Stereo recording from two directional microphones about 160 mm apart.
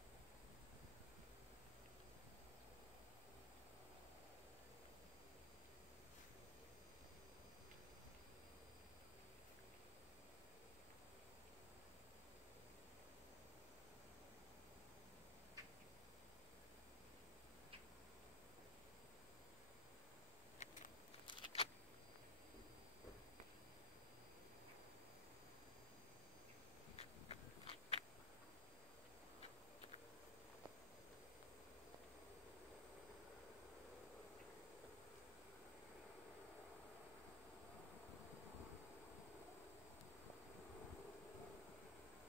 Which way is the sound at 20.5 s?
50° left (ahead or behind).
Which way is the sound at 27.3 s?
35° left (ahead or behind).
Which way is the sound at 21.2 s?
30° left (ahead or behind).